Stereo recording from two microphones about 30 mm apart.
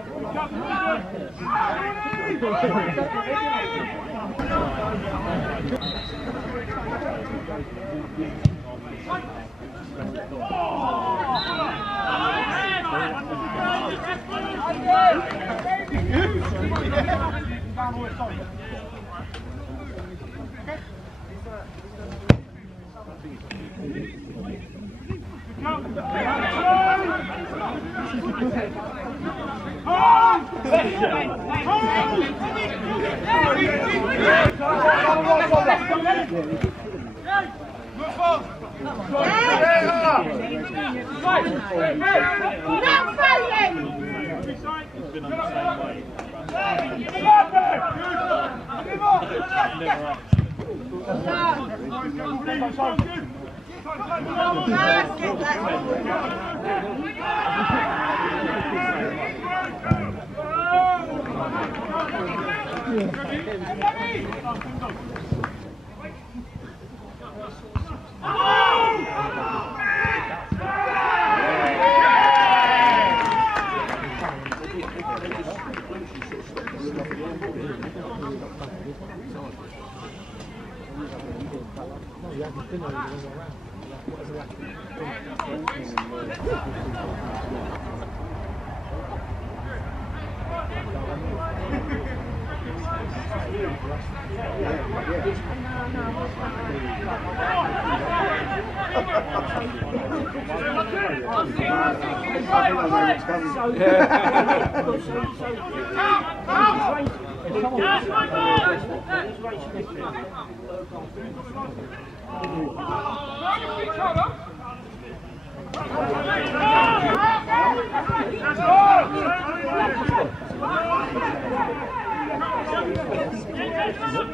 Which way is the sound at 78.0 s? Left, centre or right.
Centre.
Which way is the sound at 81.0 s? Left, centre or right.
Right.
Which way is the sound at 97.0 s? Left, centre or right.
Centre.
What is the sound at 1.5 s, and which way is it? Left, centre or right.
Speech, centre.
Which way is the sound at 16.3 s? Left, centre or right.
Centre.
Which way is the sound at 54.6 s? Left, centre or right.
Right.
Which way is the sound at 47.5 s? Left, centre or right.
Left.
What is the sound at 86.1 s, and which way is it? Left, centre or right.
Speech, centre.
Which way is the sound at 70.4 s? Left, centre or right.
Centre.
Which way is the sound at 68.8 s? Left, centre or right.
Left.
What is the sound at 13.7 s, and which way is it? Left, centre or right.
Speech, centre.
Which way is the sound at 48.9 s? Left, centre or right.
Left.